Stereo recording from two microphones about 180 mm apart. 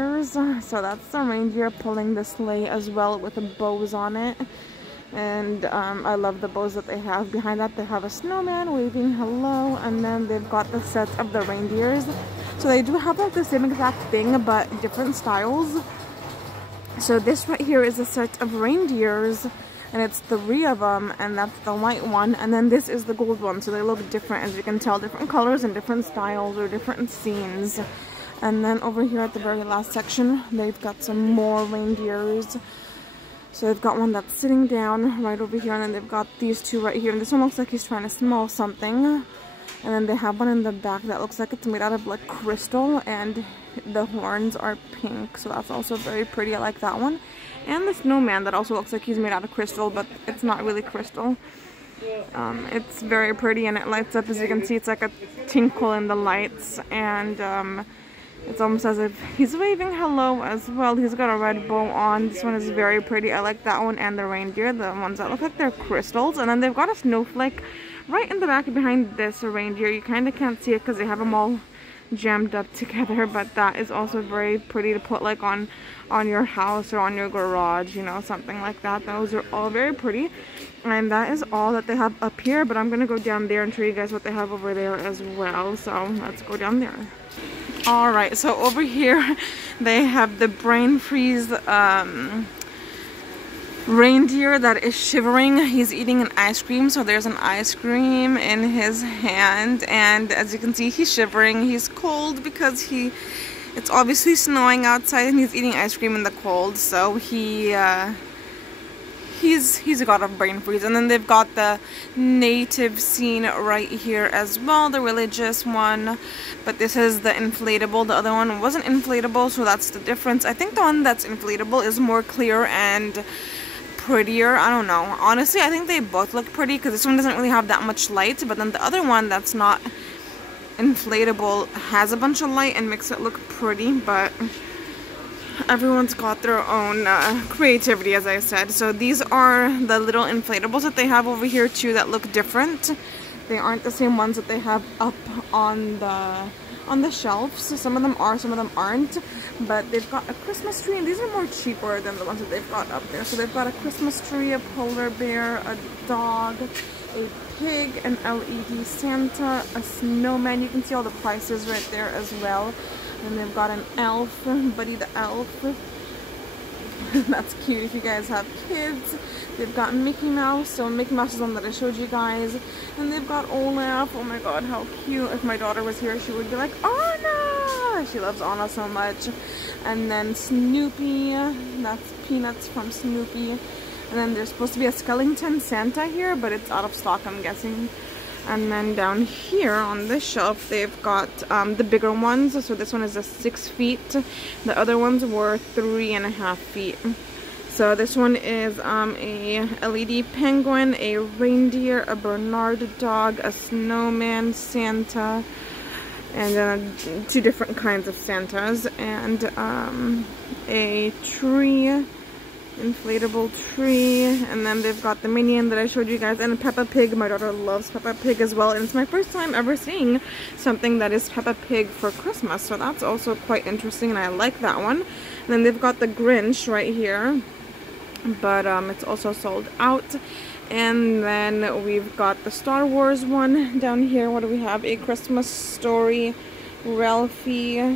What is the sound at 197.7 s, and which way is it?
Speech, 10° left (ahead or behind).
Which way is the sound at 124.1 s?
Centre (ahead or behind).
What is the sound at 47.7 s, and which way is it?
A woman's voice, 5° left (ahead or behind).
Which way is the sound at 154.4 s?
15° left (ahead or behind).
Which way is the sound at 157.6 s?
20° left (ahead or behind).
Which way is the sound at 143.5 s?
20° left (ahead or behind).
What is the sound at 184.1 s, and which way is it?
Speech, 20° left (ahead or behind).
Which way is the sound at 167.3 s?
20° left (ahead or behind).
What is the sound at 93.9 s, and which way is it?
Speech, 5° right (ahead or behind).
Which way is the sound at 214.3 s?
10° left (ahead or behind).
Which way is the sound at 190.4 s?
Centre (ahead or behind).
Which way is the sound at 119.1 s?
Centre (ahead or behind).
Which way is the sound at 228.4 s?
Centre (ahead or behind).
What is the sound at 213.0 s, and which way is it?
Speech, 10° left (ahead or behind).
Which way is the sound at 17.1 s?
15° left (ahead or behind).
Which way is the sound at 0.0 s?
15° left (ahead or behind).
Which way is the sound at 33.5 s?
15° left (ahead or behind).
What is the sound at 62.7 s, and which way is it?
Speech, 10° right (ahead or behind).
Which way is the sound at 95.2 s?
5° right (ahead or behind).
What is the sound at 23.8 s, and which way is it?
A woman's voice, 5° left (ahead or behind).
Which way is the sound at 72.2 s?
Centre (ahead or behind).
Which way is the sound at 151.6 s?
15° left (ahead or behind).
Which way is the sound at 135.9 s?
15° left (ahead or behind).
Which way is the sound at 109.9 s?
10° right (ahead or behind).